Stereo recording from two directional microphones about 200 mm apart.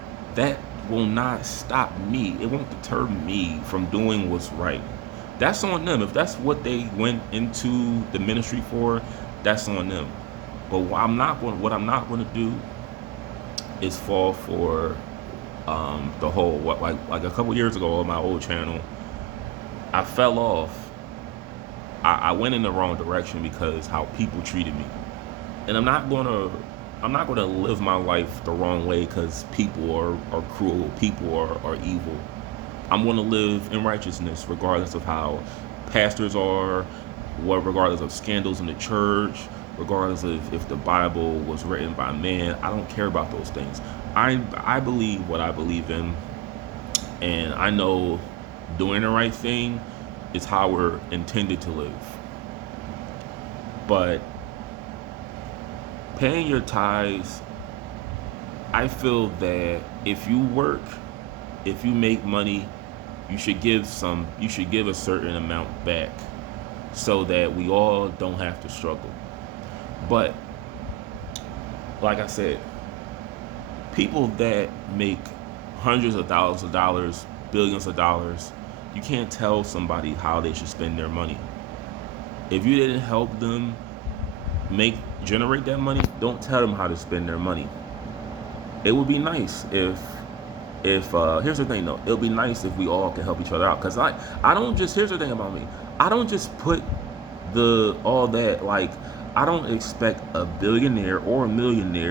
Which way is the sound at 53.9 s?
20° right (ahead or behind).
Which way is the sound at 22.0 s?
15° right (ahead or behind).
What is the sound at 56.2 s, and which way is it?
Speech, 15° right (ahead or behind).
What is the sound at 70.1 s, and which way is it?
Speech, 15° right (ahead or behind).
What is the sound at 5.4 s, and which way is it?
Speech, 15° right (ahead or behind).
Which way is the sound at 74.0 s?
15° right (ahead or behind).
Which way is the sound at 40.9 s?
15° right (ahead or behind).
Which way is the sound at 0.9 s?
15° right (ahead or behind).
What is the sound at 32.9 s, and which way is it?
Speech, 20° right (ahead or behind).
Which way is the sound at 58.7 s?
15° right (ahead or behind).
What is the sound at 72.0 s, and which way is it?
Speech, 15° right (ahead or behind).